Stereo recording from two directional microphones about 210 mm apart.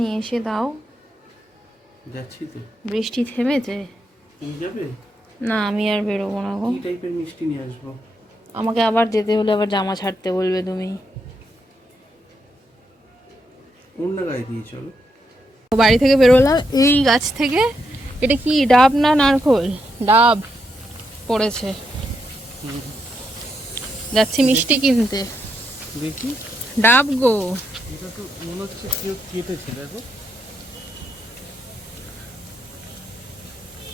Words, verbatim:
নিয়ে এসে দাও। যাচ্ছি তো। বৃষ্টি থেমেছে? তুমি যাবে? না আমি আর বেরোবো না গো। কি টাইপের মিষ্টি নিয়ে আসবো? আমাকে আবার যেতে হলে আবার জামা ছাড়তে বলবে তুমি। কোন গায়ে দিয়ে চলো। বাড়ি থেকে বেরোলাম, এই গাছ থেকে, এটা কি ডাব না নারকোল? ডাব পড়েছে। যাচ্ছি মিষ্টি কিনতে। দেখি ডাব গো। এটা তো মনে হচ্ছে কেউ কেটেছে দেখো।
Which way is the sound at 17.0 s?
Centre (ahead or behind).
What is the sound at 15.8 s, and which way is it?
A woman's voice, centre (ahead or behind).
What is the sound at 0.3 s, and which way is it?
A woman's voice, centre (ahead or behind).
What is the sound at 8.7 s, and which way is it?
Speech, 5° left (ahead or behind).